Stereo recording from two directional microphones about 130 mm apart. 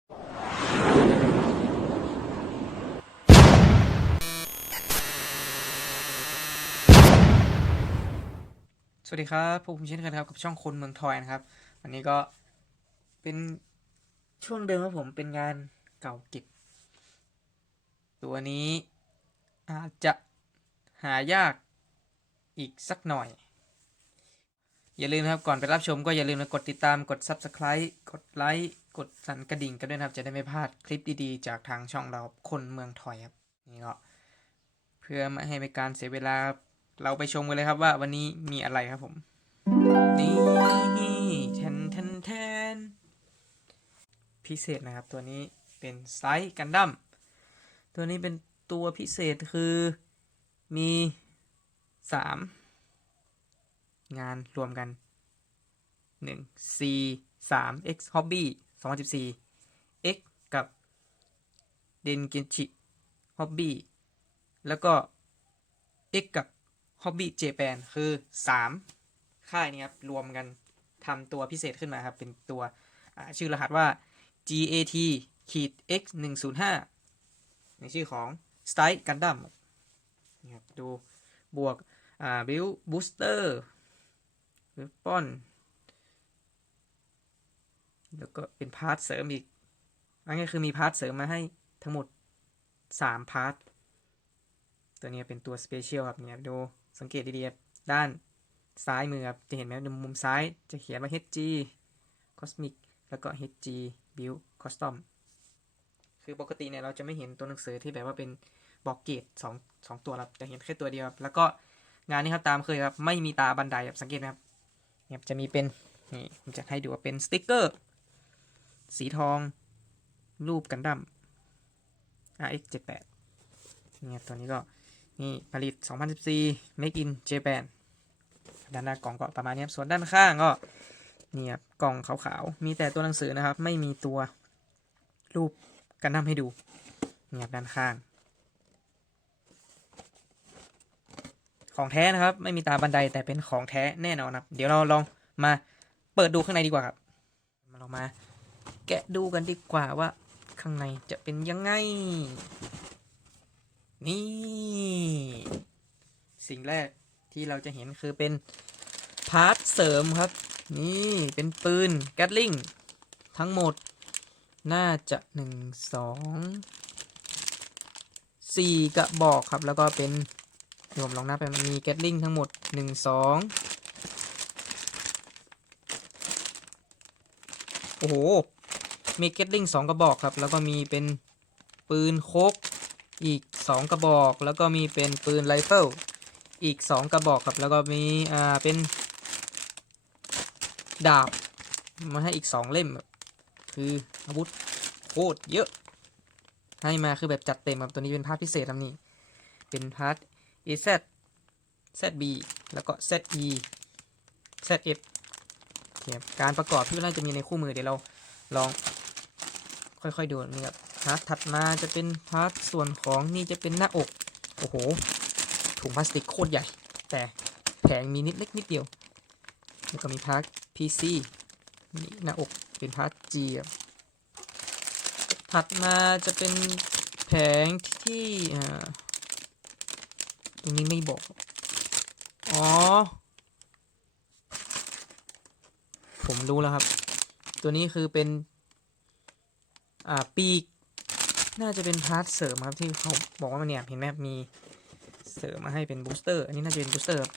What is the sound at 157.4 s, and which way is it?
Speech, 15° left (ahead or behind).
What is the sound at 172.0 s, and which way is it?
Speech, 40° left (ahead or behind).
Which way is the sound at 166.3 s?
40° left (ahead or behind).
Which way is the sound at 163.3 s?
40° left (ahead or behind).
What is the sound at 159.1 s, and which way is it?
Speech, 40° left (ahead or behind).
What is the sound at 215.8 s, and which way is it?
Speech, 25° left (ahead or behind).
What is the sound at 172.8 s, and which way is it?
Speech, 55° left (ahead or behind).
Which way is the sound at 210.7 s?
20° left (ahead or behind).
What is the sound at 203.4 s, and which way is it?
Speech, 50° left (ahead or behind).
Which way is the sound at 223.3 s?
25° left (ahead or behind).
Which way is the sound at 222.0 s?
40° left (ahead or behind).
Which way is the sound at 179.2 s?
40° left (ahead or behind).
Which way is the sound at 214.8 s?
5° right (ahead or behind).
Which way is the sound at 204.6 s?
35° left (ahead or behind).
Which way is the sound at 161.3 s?
15° left (ahead or behind).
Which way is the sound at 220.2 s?
30° left (ahead or behind).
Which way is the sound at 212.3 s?
50° left (ahead or behind).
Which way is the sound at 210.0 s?
35° left (ahead or behind).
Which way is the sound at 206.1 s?
20° left (ahead or behind).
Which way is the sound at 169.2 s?
30° left (ahead or behind).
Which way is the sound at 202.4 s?
35° left (ahead or behind).